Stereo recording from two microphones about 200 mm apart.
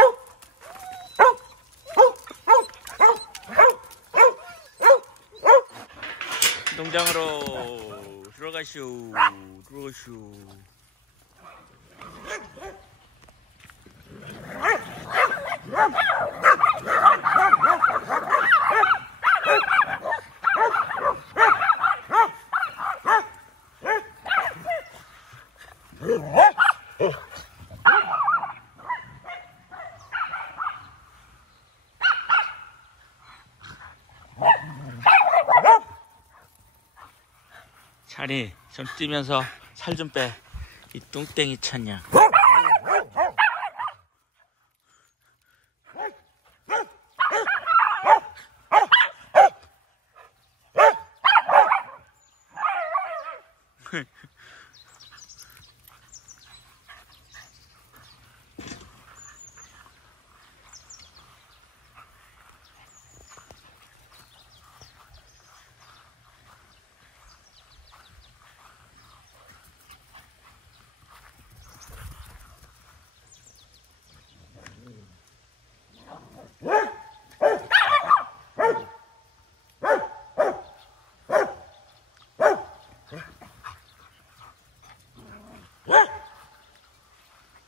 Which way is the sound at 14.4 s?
5° left (ahead or behind).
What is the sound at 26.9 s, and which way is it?
Dog, 30° left (ahead or behind).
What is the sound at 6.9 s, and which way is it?
Speech, centre (ahead or behind).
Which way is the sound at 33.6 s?
20° right (ahead or behind).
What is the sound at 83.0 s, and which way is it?
Dog, 10° left (ahead or behind).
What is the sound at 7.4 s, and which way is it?
Clip-clop, 10° left (ahead or behind).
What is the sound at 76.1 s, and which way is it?
Dog, 10° left (ahead or behind).